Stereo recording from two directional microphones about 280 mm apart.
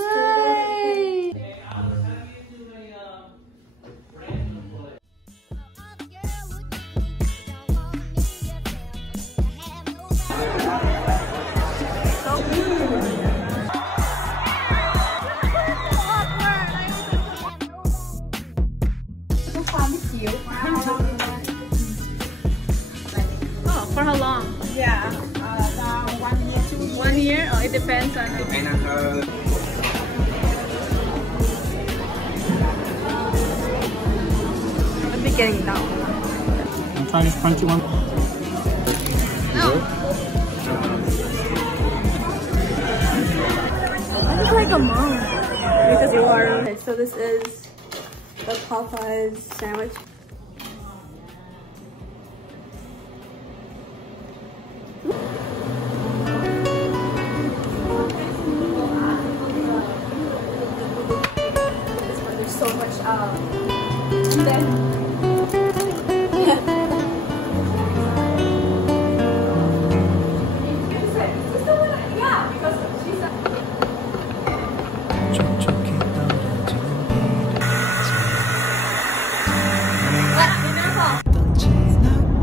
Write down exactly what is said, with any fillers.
For how long? Yeah, uh, about one year, two years. One year? Oh, it depends on it. Depends on I'm getting down. I'm trying this crunchy one. No. I look like a mom. Because you are. Okay, so this is the Popeyes sandwich. There's so much um and then yeah.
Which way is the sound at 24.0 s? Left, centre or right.
Centre.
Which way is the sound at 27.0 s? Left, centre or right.
Centre.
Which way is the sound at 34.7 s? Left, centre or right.
Centre.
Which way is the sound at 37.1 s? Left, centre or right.
Right.